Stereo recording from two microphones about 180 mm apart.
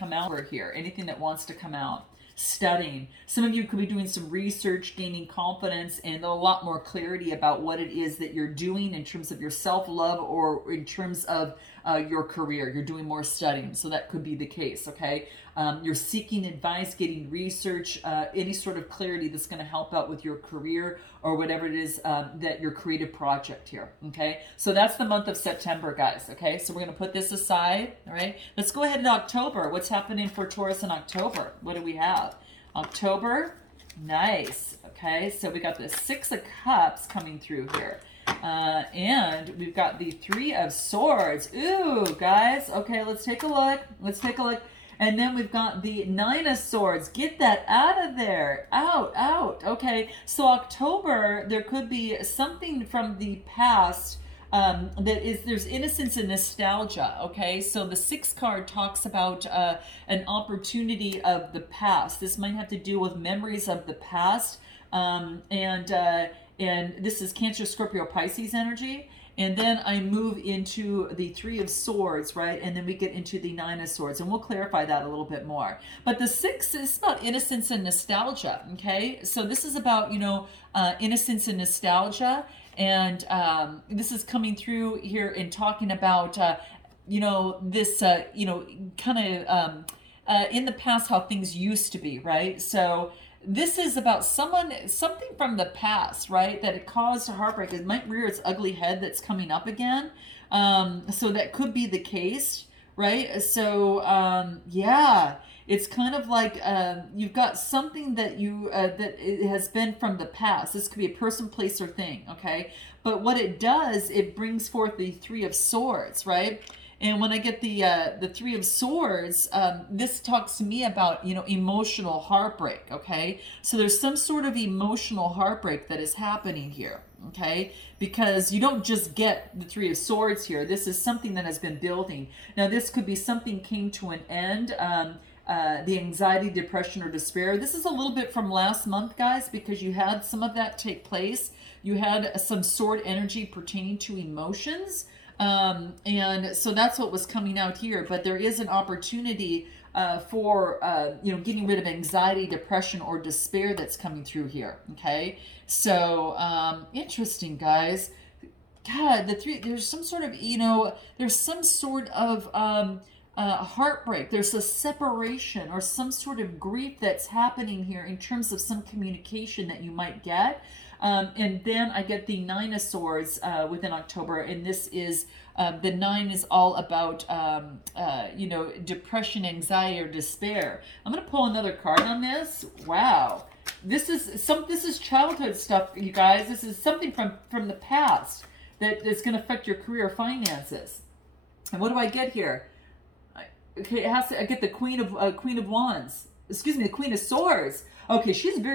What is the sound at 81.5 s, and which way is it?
Speech, 30° right (ahead or behind).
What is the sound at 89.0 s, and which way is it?
A woman's voice, 30° right (ahead or behind).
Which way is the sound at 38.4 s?
25° right (ahead or behind).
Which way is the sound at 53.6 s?
20° right (ahead or behind).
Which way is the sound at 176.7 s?
30° right (ahead or behind).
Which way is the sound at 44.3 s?
15° right (ahead or behind).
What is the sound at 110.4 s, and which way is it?
A woman's voice, 25° right (ahead or behind).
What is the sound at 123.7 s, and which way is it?
A woman's voice, 25° right (ahead or behind).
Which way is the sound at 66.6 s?
25° right (ahead or behind).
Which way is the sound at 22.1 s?
20° right (ahead or behind).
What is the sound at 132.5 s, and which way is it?
Speech, 20° right (ahead or behind).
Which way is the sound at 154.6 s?
25° right (ahead or behind).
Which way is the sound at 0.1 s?
25° right (ahead or behind).